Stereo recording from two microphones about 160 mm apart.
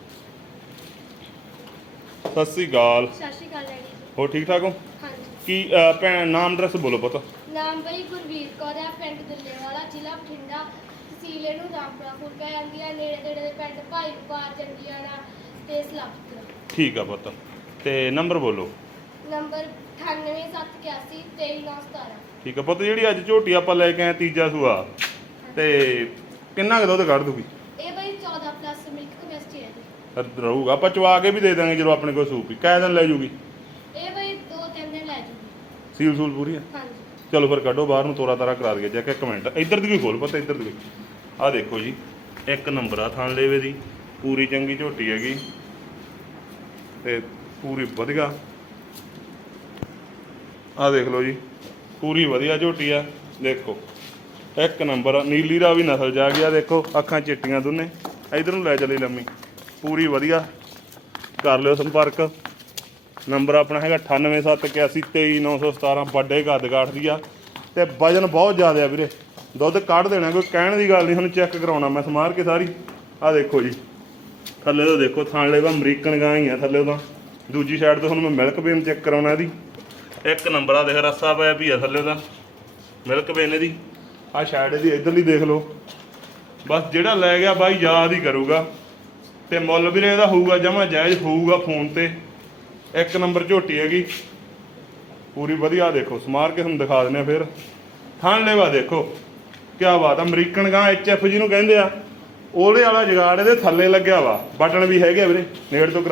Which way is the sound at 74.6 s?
10° right (ahead or behind).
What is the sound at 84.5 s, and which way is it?
A man's voice, 20° right (ahead or behind).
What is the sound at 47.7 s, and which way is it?
Speech, 10° right (ahead or behind).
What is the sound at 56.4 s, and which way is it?
Speech, 15° right (ahead or behind).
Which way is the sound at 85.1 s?
10° right (ahead or behind).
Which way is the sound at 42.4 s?
5° right (ahead or behind).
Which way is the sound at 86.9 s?
10° right (ahead or behind).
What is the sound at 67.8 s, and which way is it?
A man's voice, 20° right (ahead or behind).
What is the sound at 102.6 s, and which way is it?
A man's voice, 25° right (ahead or behind).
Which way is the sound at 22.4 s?
5° right (ahead or behind).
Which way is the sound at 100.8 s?
25° right (ahead or behind).